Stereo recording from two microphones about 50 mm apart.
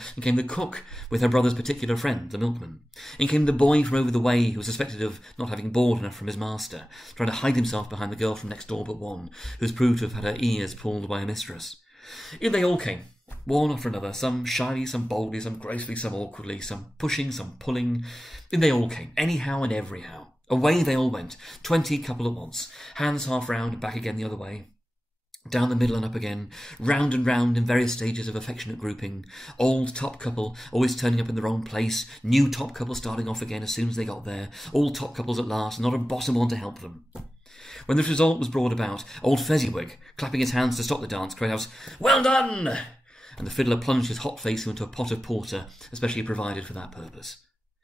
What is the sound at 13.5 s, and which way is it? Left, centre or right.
Speech, centre.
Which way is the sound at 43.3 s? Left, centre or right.
Centre.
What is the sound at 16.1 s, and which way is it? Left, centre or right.
Speech, centre.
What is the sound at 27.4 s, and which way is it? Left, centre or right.
Speech, centre.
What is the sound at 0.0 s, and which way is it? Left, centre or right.
Speech, centre.